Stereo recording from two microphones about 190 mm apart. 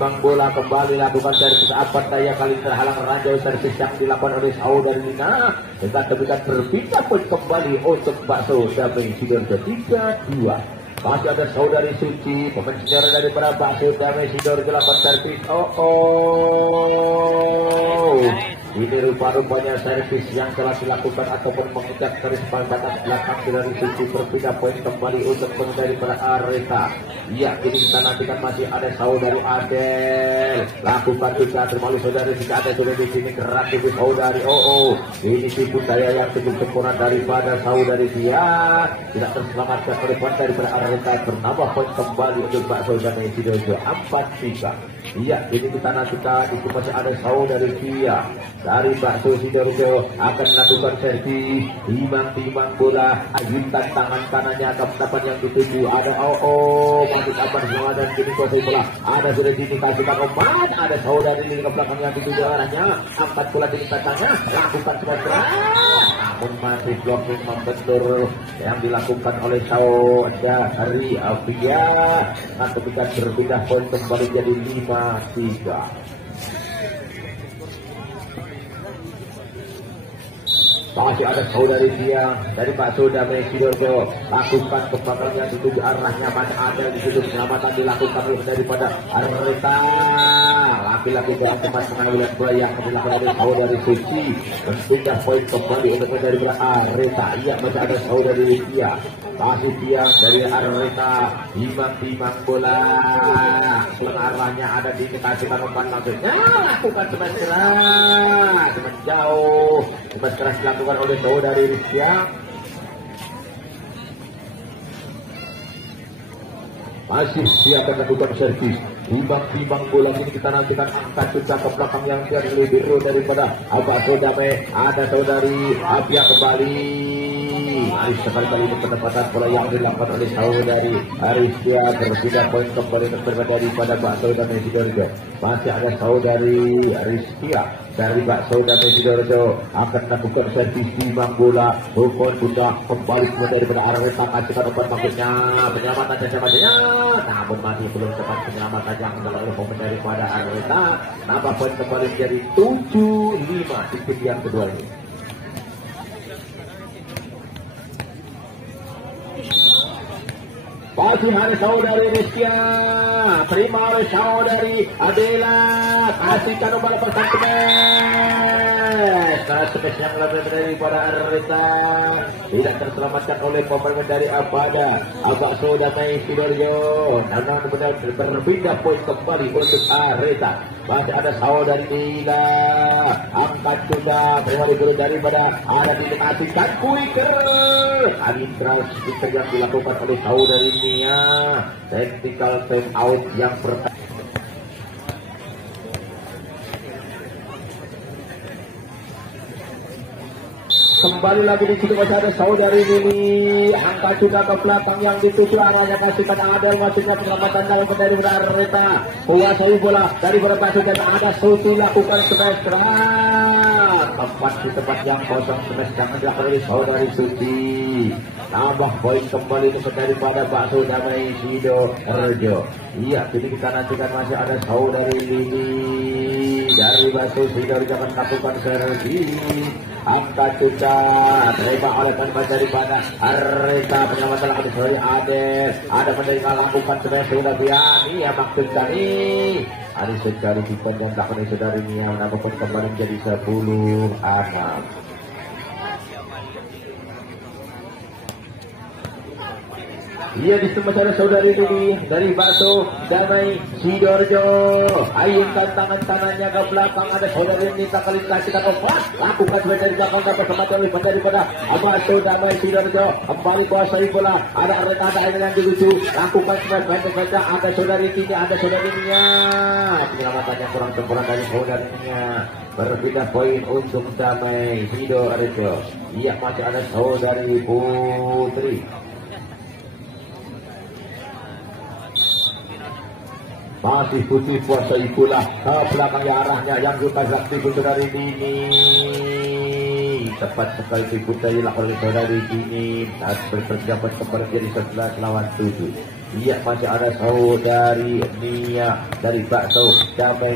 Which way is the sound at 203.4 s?
25° right (ahead or behind).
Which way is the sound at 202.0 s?
25° right (ahead or behind).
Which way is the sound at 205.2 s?
40° right (ahead or behind).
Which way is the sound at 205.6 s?
25° right (ahead or behind).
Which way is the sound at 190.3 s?
25° right (ahead or behind).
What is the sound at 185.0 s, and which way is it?
Speech, 30° right (ahead or behind).